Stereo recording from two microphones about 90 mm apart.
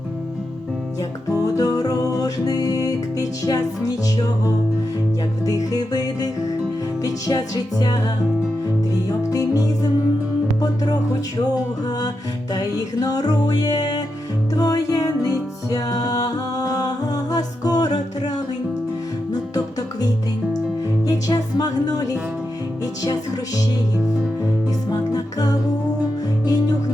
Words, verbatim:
Як подорожник під час нічого, як вдих і видих під час життя, твій оптимізм потроху човга та ігнорує твоє ниття. Скоро травень, ну тобто квітень, є час магнолій і час хрущів, і смак на каву, і нюх на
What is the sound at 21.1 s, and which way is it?
Music, 40° left (ahead or behind).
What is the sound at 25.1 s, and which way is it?
Music, 45° left (ahead or behind).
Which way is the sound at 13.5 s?
50° left (ahead or behind).